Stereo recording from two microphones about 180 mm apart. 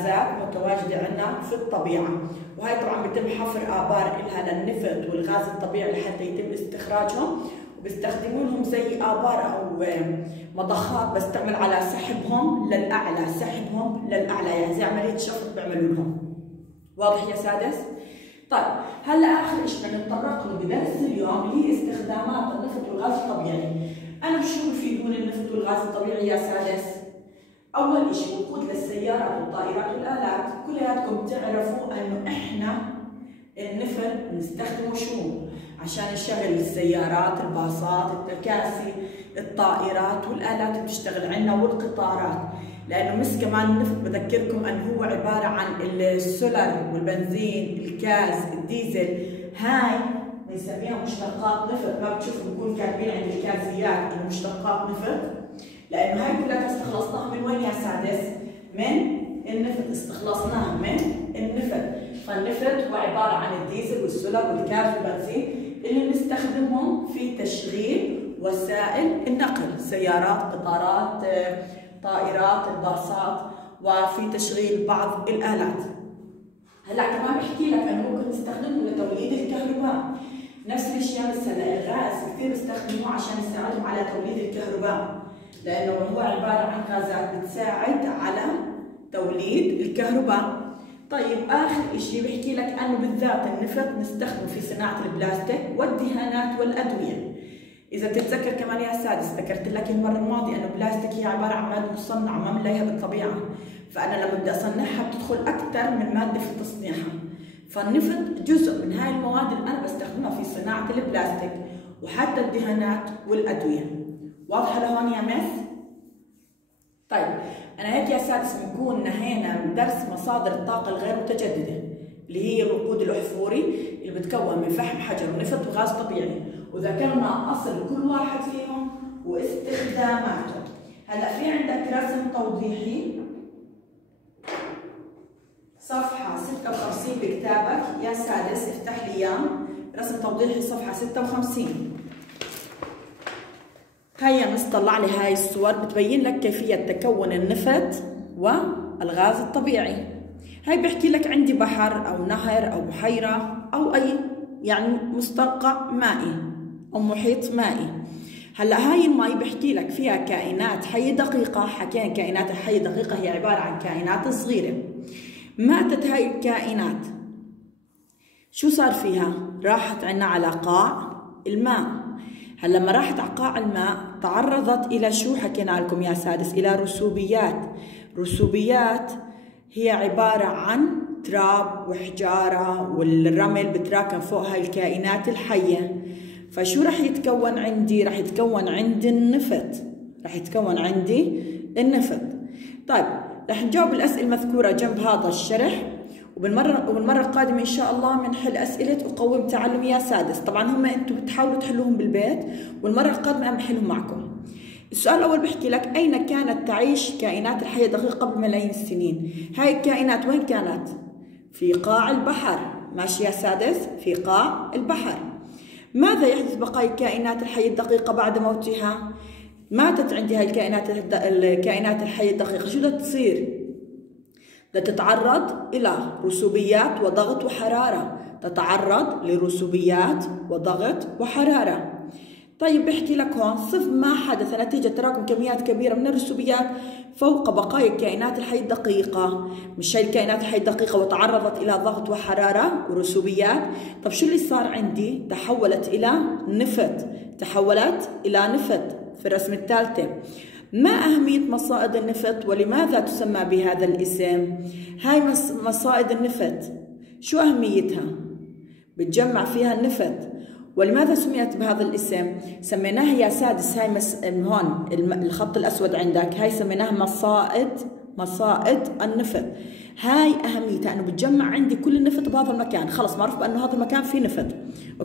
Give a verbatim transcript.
غازات متواجدة عندنا في الطبيعة، وهي طبعا بيتم حفر آبار إلها للنفط والغاز الطبيعي لحتى يتم استخراجهم، وبيستخدمونهم زي آبار أو مضخات بس تعمل على سحبهم للأعلى، سحبهم للأعلى يعني زي عملية شفط بيعملوا لهم. واضح يا سادس؟ طيب هلا آخر شيء بدنا نتطرق له بدرس اليوم اللي هي استخدامات النفط والغاز الطبيعي. أنا شو بفيدون النفط والغاز الطبيعي يا سادس؟ أول شيء وقود للسيارات والطائرات والآلات، كلياتكم تعرفوا إنه إحنا النفط بنستخدمه شو؟ عشان نشغل السيارات، الباصات، التكاسي، الطائرات والآلات بتشتغل عنا والقطارات، لأنه مس كمان النفط بذكركم أنه هو عبارة عن السولر والبنزين، الغاز، الديزل، هاي بنسميها مشتقات نفط، ما بتشوفوا بكون كاتبين عند الكازيات إنه مشتقات نفط، لأنه هاي كلها استخلصناها من وين يا سادس؟ من النفط، استخلصناها من النفط، فالنفط هو عبارة عن الديزل والسولر والغاز والبنزين اللي بنستخدمهم في تشغيل وسائل النقل، سيارات، قطارات، طائرات، الباصات، وفي تشغيل بعض الآلات. هلا كمان بحكي لك انه ممكن نستخدمهم لتوليد الكهرباء، نفس الشيء مثلا الغاز كثير بيستخدموه عشان يساعدهم على توليد الكهرباء، لانه هو عبارة عن غازات بتساعد على توليد الكهرباء. طيب آخر شيء بحكي لك أنه بالذات النفط نستخدمه في صناعة البلاستيك والدهانات والأدوية. إذا بتتذكر كمان يا سادس ذكرت لك المرة الماضية أنه البلاستيك هي عبارة عن مادة مصنعة ما بنلاقيها بالطبيعة، فأنا لما بدي أصنعها بتدخل أكثر من مادة في تصنيعها، فالنفط جزء من هاي المواد اللي أنا بستخدمها في صناعة البلاستيك وحتى الدهانات والأدوية. واضحة لهون يا مس؟ طيب أنا هيك يا سادس بنكون نهينا من درس مصادر الطاقة الغير متجددة اللي هي الوقود الأحفوري اللي بتكون من فحم، حجر، ونفط وغاز طبيعي، وذكرنا أصل كل واحد فيهم واستخداماته. هلا في عندك رسم توضيحي صفحة ستة وخمسين بكتابك يا سادس، افتح لي اياه، رسم توضيحي صفحة ستة وخمسين. هيا نطلع لي هاي الصور بتبين لك كيفية تكون النفط والغاز الطبيعي. هاي بحكي لك عندي بحر أو نهر أو بحيرة أو أي يعني مستنقع مائي أو محيط مائي. هلا هاي المي بحكي لك فيها كائنات حية دقيقة، حكينا كائنات الحية دقيقة هي عبارة عن كائنات صغيرة. ماتت هاي الكائنات، شو صار فيها؟ راحت عنا على قاع الماء. هلا لما راحت على قاع الماء تعرضت إلى شو حكينا لكم يا سادس؟ إلى رسوبيات. رسوبيات هي عبارة عن تراب وحجارة والرمل بتراكم فوق هاي الكائنات الحية. فشو رح يتكون عندي؟ رح يتكون عندي النفط، رح يتكون عندي النفط. طيب رح نجاوب الأسئلة المذكورة جنب هذا الشرح، وبالمرة وبالمرة القادمة إن شاء الله بنحل أسئلة أقوم تعلم يا سادس. طبعا هم أنتم بتحاولوا تحلوهم بالبيت، والمرة القادمة أنا بحلهم معكم. السؤال الأول بحكي لك أين كانت تعيش كائنات الحية دقيقة قبل ملايين السنين؟ هاي الكائنات وين كانت؟ في قاع البحر، ماشي يا سادس؟ في قاع البحر. ماذا يحدث بقايا الكائنات الحية الدقيقة بعد موتها؟ ماتت عندي هاي الكائنات الكائنات الحية الدقيقة، شو بدها تصير؟ بدها تتعرض إلى رسوبيات وضغط وحرارة، تتعرض لرسوبيات وضغط وحرارة. طيب بحكي لك هون صف ما حدث نتيجة تراكم كميات كبيرة من الرسوبيات فوق بقايا الكائنات الحية الدقيقة. مش هي الكائنات الحية الدقيقة وتعرضت إلى ضغط وحرارة ورسوبيات. طب شو اللي صار عندي؟ تحولت إلى نفط، تحولت إلى نفط في الرسم الثالثة. ما أهمية مصائد النفط ولماذا تسمى بهذا الاسم؟ هاي مصائد النفط شو أهميتها؟ بتجمع فيها النفط. ولماذا سميت بهذا الاسم؟ سميناها يا سادس، هاي مس... هون الخط الأسود عندك، هاي سميناها مصائد مصائد النفط. هاي أهميتها أنه بتجمع عندي كل النفط بهذا المكان، خلص معروف بأنه هذا المكان فيه نفط.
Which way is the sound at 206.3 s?
40° left (ahead or behind).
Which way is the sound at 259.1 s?
40° left (ahead or behind).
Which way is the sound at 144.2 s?
55° left (ahead or behind).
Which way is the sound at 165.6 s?
45° left (ahead or behind).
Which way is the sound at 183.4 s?
40° left (ahead or behind).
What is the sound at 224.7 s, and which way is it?
A woman's voice, 45° left (ahead or behind).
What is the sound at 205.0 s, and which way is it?
A woman's voice, 40° left (ahead or behind).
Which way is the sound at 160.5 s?
45° left (ahead or behind).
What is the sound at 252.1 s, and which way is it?
A woman's voice, 40° left (ahead or behind).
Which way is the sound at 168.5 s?
45° left (ahead or behind).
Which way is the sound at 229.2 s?
40° left (ahead or behind).